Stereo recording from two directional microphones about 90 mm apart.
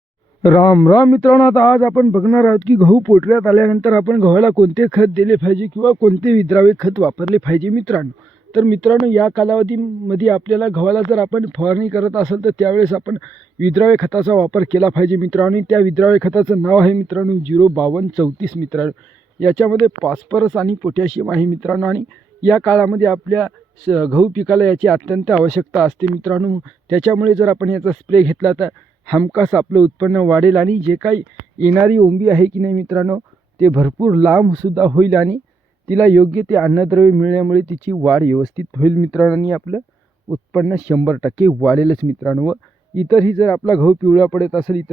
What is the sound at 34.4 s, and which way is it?
Speech, 30° right (ahead or behind).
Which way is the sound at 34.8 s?
15° right (ahead or behind).